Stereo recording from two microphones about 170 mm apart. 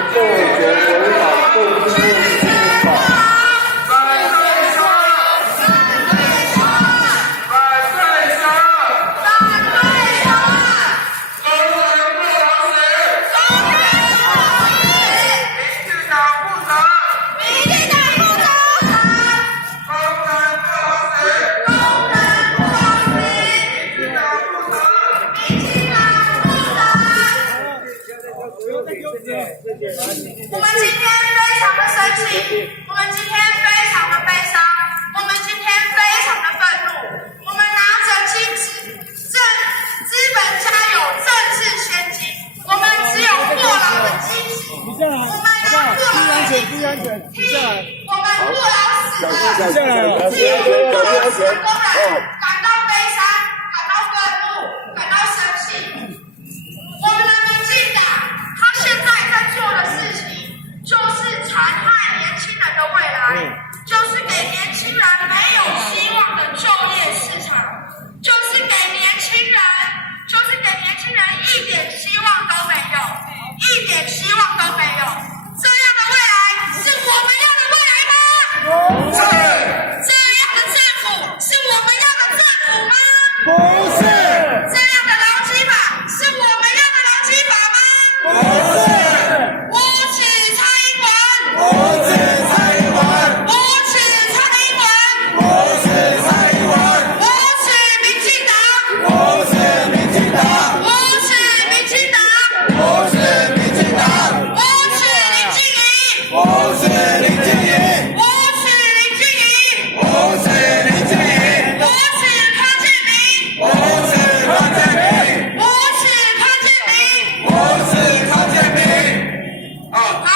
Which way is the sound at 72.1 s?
10° left (ahead or behind).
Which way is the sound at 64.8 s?
20° left (ahead or behind).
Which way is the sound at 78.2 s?
25° left (ahead or behind).